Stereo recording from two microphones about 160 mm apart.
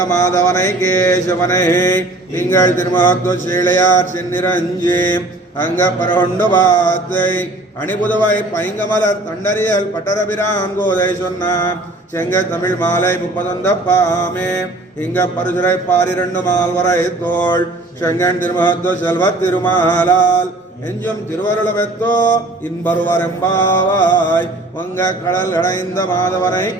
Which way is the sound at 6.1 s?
15° left (ahead or behind).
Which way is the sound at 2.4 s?
15° left (ahead or behind).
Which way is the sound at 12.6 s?
15° left (ahead or behind).